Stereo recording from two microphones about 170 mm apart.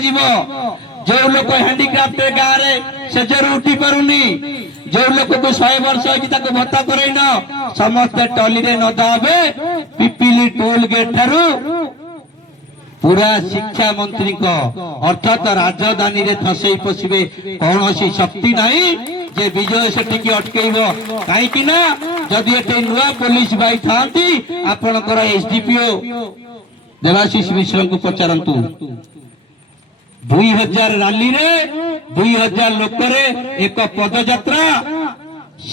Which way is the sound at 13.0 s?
25° left (ahead or behind).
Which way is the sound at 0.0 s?
25° left (ahead or behind).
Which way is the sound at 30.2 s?
40° left (ahead or behind).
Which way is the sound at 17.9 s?
25° left (ahead or behind).